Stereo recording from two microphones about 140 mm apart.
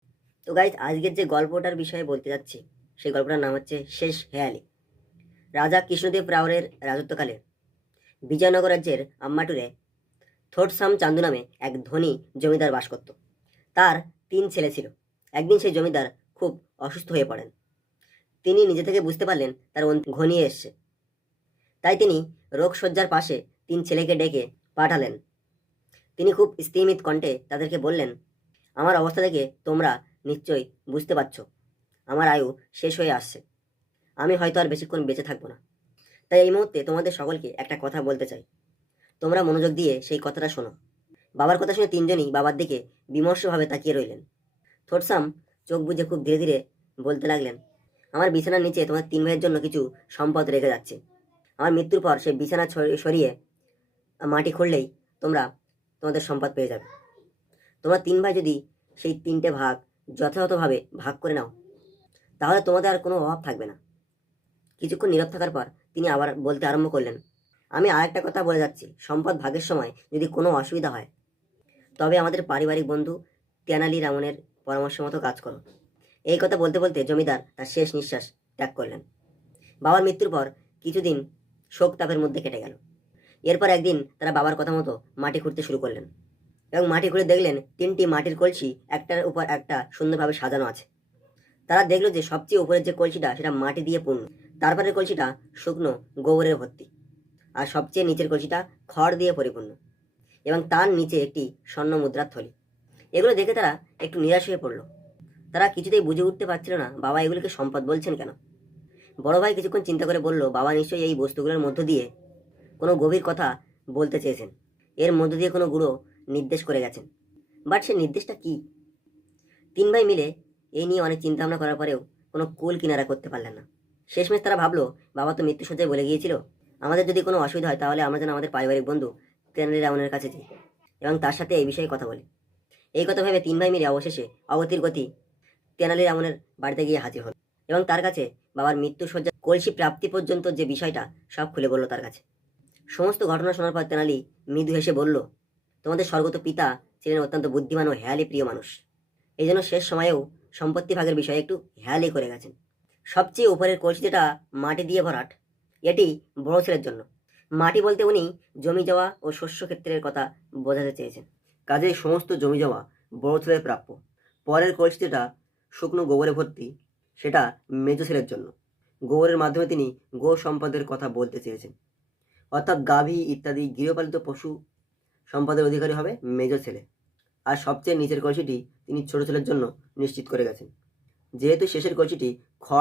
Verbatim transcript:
তো গাইজ আজকের যে গল্পটার বিষয়ে বলতে যাচ্ছি সেই গল্পটার নাম হচ্ছে শেষ হেয়ালি। রাজা কৃষ্ণদেব রাওয়ের রাজত্বকালে বিজয়নগর রাজ্যের আম্মাটুরে থোটসাম চান্দু নামে এক ধনী জমিদার বাস করত। তার তিন ছেলে ছিল। একদিন সেই জমিদার খুব অসুস্থ হয়ে পড়েন। তিনি নিজে থেকে বুঝতে পারলেন তার ঘনিয়ে এসছে। তাই তিনি রোগশয্যার পাশে তিন ছেলেকে ডেকে পাঠালেন। তিনি খুব স্থিমিত কণ্ঠে তাদেরকে বললেন, আমার অবস্থা থেকে তোমরা নিশ্চয়ই বুঝতে পারছ আমার আয়ু শেষ হয়ে আসছে। আমি হয়তো আর বেশিক্ষণ বেঁচে থাকবো না। তাই এই মুহূর্তে তোমাদের সকলকে একটা কথা বলতে চাই। তোমরা মনোযোগ দিয়ে সেই কথাটা শোনো। বাবার কথা শুনে তিনজনই বাবার দিকে বিমর্ষভাবে তাকিয়ে রইলেন। থোটসাম চোখ বুজে খুব ধীরে ধীরে বলতে লাগলেন, আমার বিছানার নিচে তোমার তিন ভাইয়ের জন্য কিছু সম্পদ রেখে যাচ্ছে। আমার মৃত্যুর পর সেই বিছানা সরিয়ে মাটি খুঁড়লেই তোমরা তোমাদের সম্পদ পেয়ে যাবে। তোমরা তিন ভাই যদি সেই তিনটে ভাগ যথাযথভাবে ভাগ করে নাও তাহলে তোমাদের আর কোনো অভাব থাকবে না। কিছুক্ষণ নীরব থাকার পর তিনি আবার বলতে আরম্ভ করলেন, আমি আর একটা কথা বলে যাচ্ছি, সম্পদ ভাগের সময় যদি কোনো অসুবিধা হয় তবে আমাদের পারিবারিক বন্ধু তেনালি রামনের পরামর্শ মতো কাজ করো। এই কথা বলতে বলতে জমিদার তার শেষ নিঃশ্বাস ত্যাগ করলেন। বাবার মৃত্যুর পর কিছুদিন শোক তাপের মধ্যে কেটে গেল। এরপর একদিন তারা বাবার কথা মতো মাটি খুঁড়তে শুরু করলেন এবং মাটি খুঁড়ে দেখলেন তিনটি মাটির কলসি একটার উপর একটা সুন্দরভাবে সাজানো আছে। তারা দেখলো যে সবচেয়ে উপরের যে কলসিটা সেটা মাটি দিয়ে পূর্ণ, তারপরের কলসিটা শুকনো গোবরের ভর্তি, আর সবচেয়ে নিচের কলসিটা খড় দিয়ে পরিপূর্ণ এবং তার নিচে একটি স্বর্ণ মুদ্রার থলি। এগুলো দেখে তারা একটু নিরাশ হয়ে পড়ল। তারা কিছুতেই বুঝে উঠতে পারছিল না বাবা এগুলোকে সম্পদ বলছেন কেন। বড় ভাই কিছুক্ষণ চিন্তা করে বলল, বাবা নিশ্চয়ই এই বস্তুগুলোর মধ্য দিয়ে কোনো গভীর কথা বলতে চেয়েছেন, এর মধ্য দিয়ে কোনো গুরু নির্দেশ করে গেছেন। বাট সে নির্দেশটা কি? তিন ভাই মিলে এই নিয়ে অনেক চিন্তা ভাবনা করার পরেও কোনো কুল কিনারা করতে পারলেন না। শেষমেশ তারা ভাবলো, বাবা তো মৃত্যুসজ্জায় বলে গিয়েছিল আমাদের যদি কোনো অসুবিধা হয় তাহলে আমরা যেন আমাদের পারিবারিক বন্ধু তেনালি রামনের কাছে যাই এবং তার সাথে এই বিষয়ে কথা বলি। এই কথা ভেবে তিন ভাই মিলে অবশেষে অগতির গতি তেনালি রামনের বাড়িতে গিয়ে হাজির হল এবং তার কাছে বাবার মৃত্যুসজ্জা কলসি প্রাপ্তি পর্যন্ত যে বিষয়টা সব খুলে বলল তার কাছে। সমস্ত ঘটনা শোনার পর তেনালি মৃদু হেসে বলল, তোমাদের স্বর্গত পিতা ছিলেন অত্যন্ত বুদ্ধিমান ও হেয়ালি প্রিয় মানুষ। এই জন্য শেষ সময়েও সম্পত্তি ভাগের বিষয়ে একটু হেয়ালি করে গেছেন। সবচেয়ে উপরের কলসি যেটা মাটি দিয়ে ভরাট, এটি বড় ছেলের জন্য। মাটি বলতে উনি জমি জমা ও শস্য ক্ষেত্রের কথা বোঝাতে চেয়েছেন। কাজেই সমস্ত জমি জমা বড় ছেলের প্রাপ্য। পরের কলসি যেটা শুকনো গোবরে ভর্তি, সেটা মেজো ছেলের জন্য। গোবরের মাধ্যমে তিনি গো সম্পদের কথা বলতে চেয়েছেন, অর্থাৎ গাভী ইত্যাদি গৃহপালিত পশু সম্পদের অধিকারী হবে মেজো ছেলে। আর সবচেয়ে নিচের কলসিটি তিনি ছোট ছেলের জন্য নিশ্চিত করে গেছেন, যেহেতু শেষের কলসিটি খড়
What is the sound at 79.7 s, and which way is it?
Speech, 20° left (ahead or behind).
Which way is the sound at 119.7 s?
15° left (ahead or behind).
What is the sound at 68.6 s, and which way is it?
Speech, 15° left (ahead or behind).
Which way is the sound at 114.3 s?
15° left (ahead or behind).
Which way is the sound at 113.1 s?
20° left (ahead or behind).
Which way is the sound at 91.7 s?
20° left (ahead or behind).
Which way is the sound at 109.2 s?
20° left (ahead or behind).